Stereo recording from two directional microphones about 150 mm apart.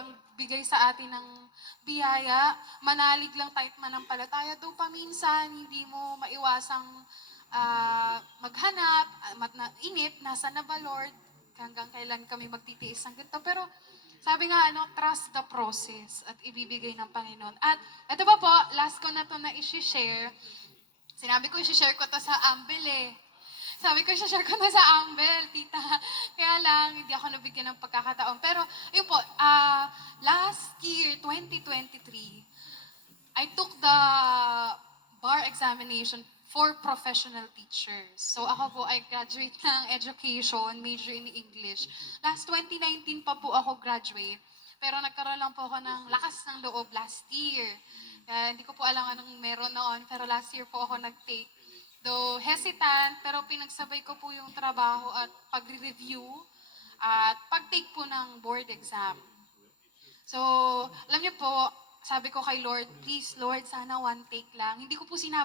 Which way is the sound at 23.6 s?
30° right (ahead or behind).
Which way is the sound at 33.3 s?
30° right (ahead or behind).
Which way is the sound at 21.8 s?
30° right (ahead or behind).